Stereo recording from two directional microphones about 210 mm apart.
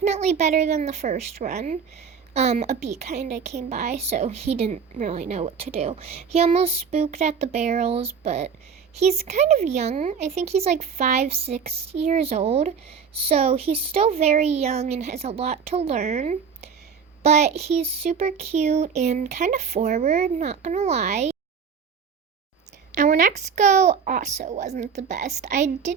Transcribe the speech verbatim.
definitely better than the first run. Um, a bee kind of came by, so he didn't really know what to do. He almost spooked at the barrels, but he's kind of young. I think he's like five, six years old, so he's still very young and has a lot to learn. But he's super cute and kind of forward, not gonna lie. Our next go also wasn't the best. I didn't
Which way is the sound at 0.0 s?
30° right (ahead or behind).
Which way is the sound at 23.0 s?
35° right (ahead or behind).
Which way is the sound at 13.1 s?
30° right (ahead or behind).